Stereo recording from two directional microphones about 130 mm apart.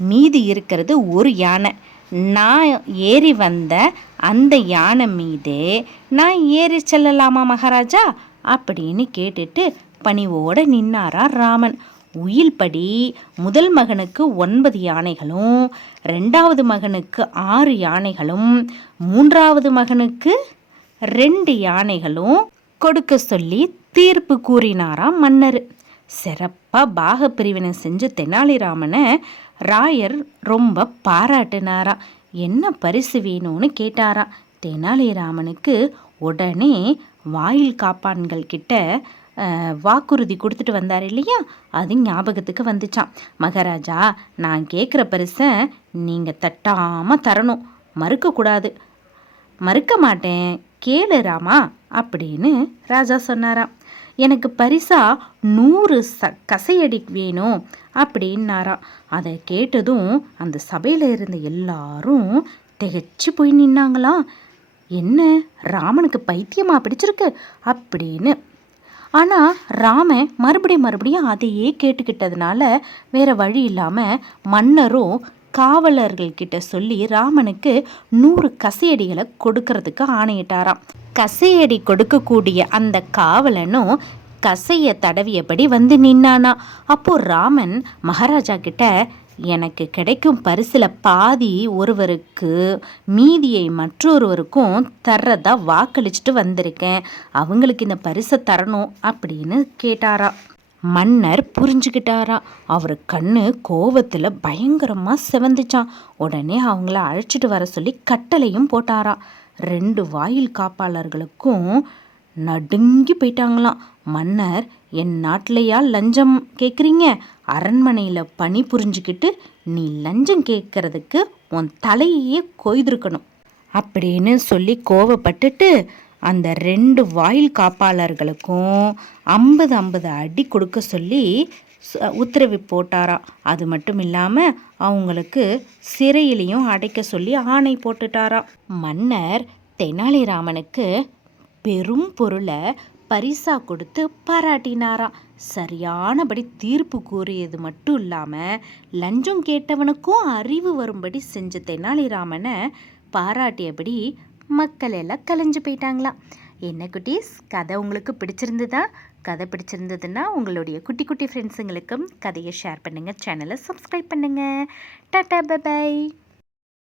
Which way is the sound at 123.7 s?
90° right.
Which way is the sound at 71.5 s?
50° right (ahead or behind).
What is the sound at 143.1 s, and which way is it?
A woman's voice, 45° right (ahead or behind).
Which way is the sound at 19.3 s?
50° right (ahead or behind).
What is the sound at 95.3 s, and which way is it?
Speech, 35° right (ahead or behind).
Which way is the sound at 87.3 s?
40° right (ahead or behind).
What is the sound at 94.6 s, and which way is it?
Speech, 20° right (ahead or behind).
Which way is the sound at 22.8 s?
75° right (ahead or behind).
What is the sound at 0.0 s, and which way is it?
Speech, 60° right (ahead or behind).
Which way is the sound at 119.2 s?
40° right (ahead or behind).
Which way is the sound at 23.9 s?
55° right (ahead or behind).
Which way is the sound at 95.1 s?
35° right (ahead or behind).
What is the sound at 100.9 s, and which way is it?
A woman's voice, 45° right (ahead or behind).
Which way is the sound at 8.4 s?
45° right (ahead or behind).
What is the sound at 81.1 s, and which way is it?
A woman's voice, 60° right (ahead or behind).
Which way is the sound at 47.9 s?
40° right (ahead or behind).